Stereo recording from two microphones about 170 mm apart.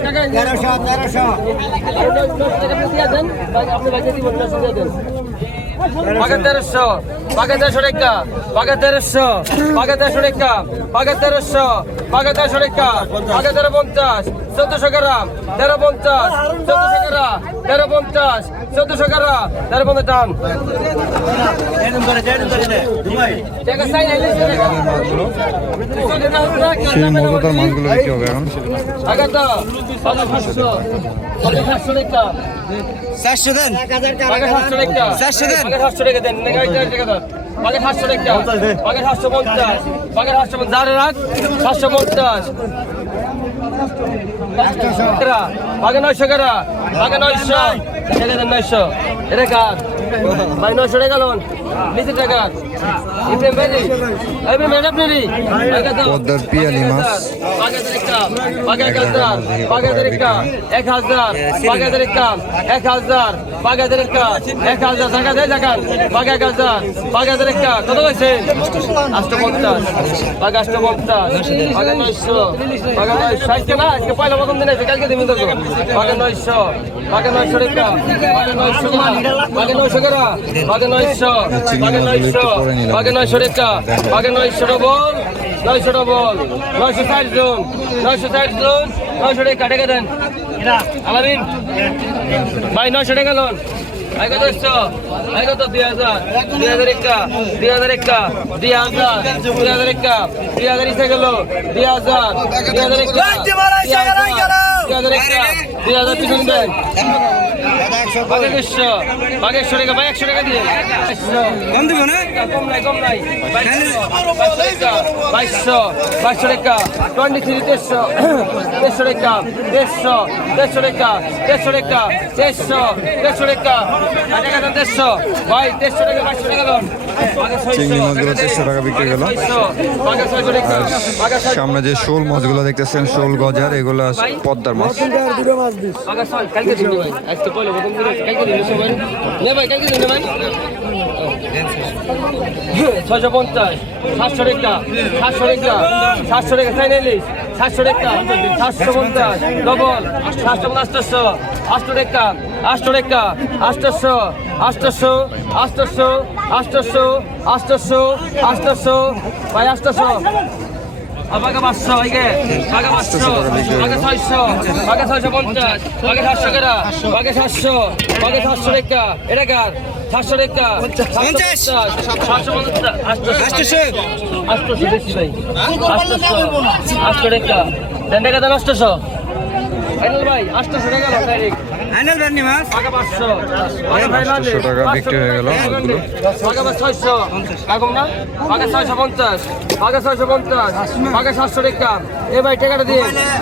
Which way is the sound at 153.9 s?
15° right (ahead or behind).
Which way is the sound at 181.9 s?
70° left (ahead or behind).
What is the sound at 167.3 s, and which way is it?
A man's voice, 40° right (ahead or behind).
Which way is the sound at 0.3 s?
40° left (ahead or behind).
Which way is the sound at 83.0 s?
Centre (ahead or behind).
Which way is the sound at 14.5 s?
15° right (ahead or behind).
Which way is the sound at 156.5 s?
15° right (ahead or behind).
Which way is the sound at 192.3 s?
20° right (ahead or behind).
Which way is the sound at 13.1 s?
15° right (ahead or behind).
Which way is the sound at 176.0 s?
50° left (ahead or behind).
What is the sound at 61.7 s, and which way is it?
Speech, 15° right (ahead or behind).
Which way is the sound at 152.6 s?
5° left (ahead or behind).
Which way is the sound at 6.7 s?
5° right (ahead or behind).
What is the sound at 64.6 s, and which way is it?
A man's voice, 10° right (ahead or behind).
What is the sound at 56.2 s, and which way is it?
Speech, 45° right (ahead or behind).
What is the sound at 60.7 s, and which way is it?
Speech, 10° right (ahead or behind).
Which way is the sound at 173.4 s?
90° left.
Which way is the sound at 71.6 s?
35° right (ahead or behind).